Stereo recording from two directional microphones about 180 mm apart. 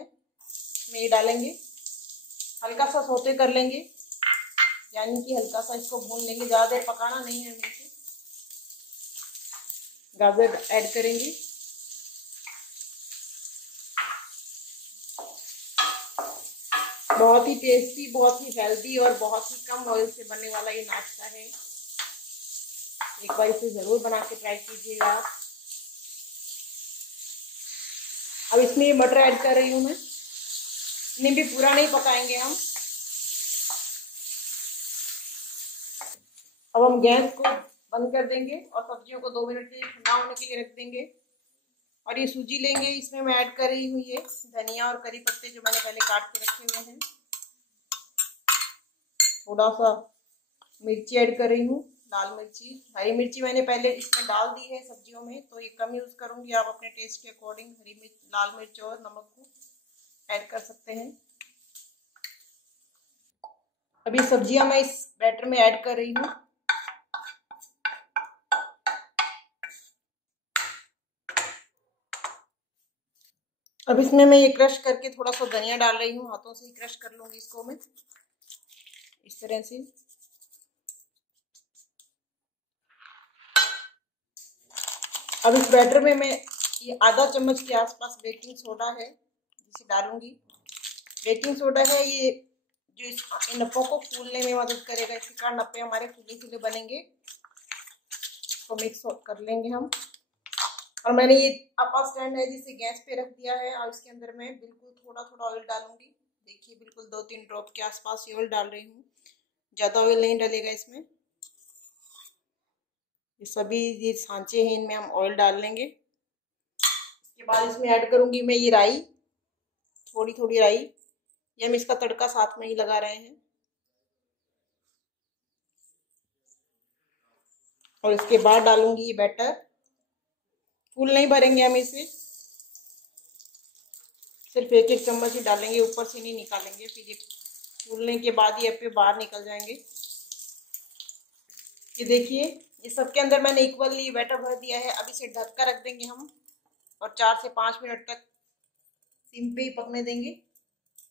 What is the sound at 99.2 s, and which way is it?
A woman's voice, 35° left (ahead or behind).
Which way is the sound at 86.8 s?
30° left (ahead or behind).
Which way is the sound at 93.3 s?
45° left (ahead or behind).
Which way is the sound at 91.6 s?
35° left (ahead or behind).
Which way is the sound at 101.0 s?
25° left (ahead or behind).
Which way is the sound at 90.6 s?
Centre (ahead or behind).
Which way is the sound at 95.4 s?
35° left (ahead or behind).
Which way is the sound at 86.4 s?
10° left (ahead or behind).